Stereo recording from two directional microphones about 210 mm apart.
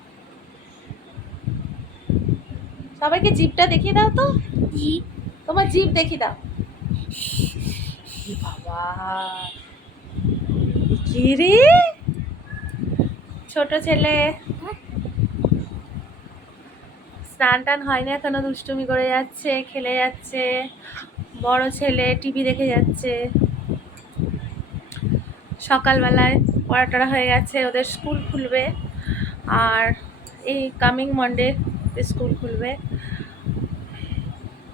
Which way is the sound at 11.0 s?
15° left (ahead or behind).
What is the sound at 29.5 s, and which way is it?
A woman's voice, 10° left (ahead or behind).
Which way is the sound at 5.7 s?
20° left (ahead or behind).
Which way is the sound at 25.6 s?
10° left (ahead or behind).